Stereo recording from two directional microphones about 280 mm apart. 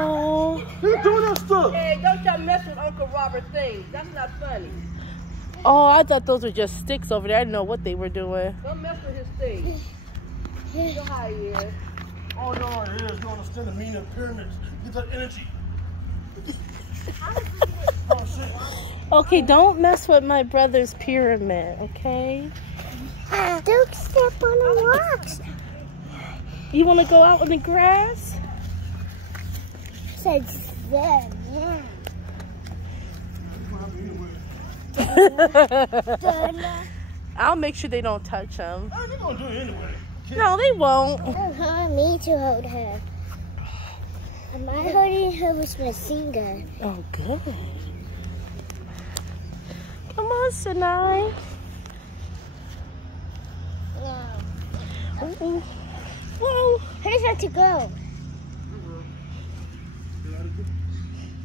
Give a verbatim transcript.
Oh. He doing that stuff. Hey, don't y'all mess with Uncle Robert things. That's not funny. Oh, I thought those were just sticks over there. I didn't know what they were doing. Don't mess with his things. You know how he is. Oh, no, it is. You understand the meaning of pyramids. Get that energy. Oh, shit. Okay, don't mess with my brother's pyramid, okay? Don't step on the rocks. You want to go out in the grass? Said then, yeah. I'll make sure they don't touch him. Oh, they're gonna do it anyway. No, they won't. Don't hold me to hold her. Am I holding her with my finger? Oh, good. Come on, Sinai. No. Uh-oh. Whoa. Where's her to go?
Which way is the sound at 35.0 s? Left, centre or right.
Centre.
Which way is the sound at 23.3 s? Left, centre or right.
Centre.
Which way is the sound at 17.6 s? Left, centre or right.
Centre.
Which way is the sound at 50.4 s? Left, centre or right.
Centre.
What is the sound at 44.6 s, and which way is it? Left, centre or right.
A woman's voice, left.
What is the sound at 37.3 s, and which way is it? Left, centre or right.
Speech, centre.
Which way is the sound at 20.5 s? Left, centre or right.
Left.